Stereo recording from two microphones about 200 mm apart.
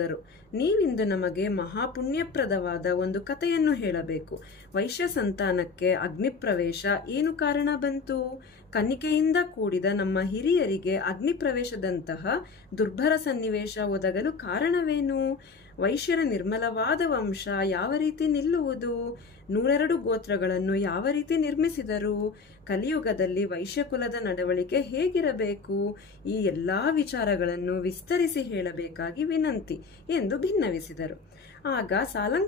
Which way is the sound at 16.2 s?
55° left (ahead or behind).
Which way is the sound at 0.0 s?
55° left (ahead or behind).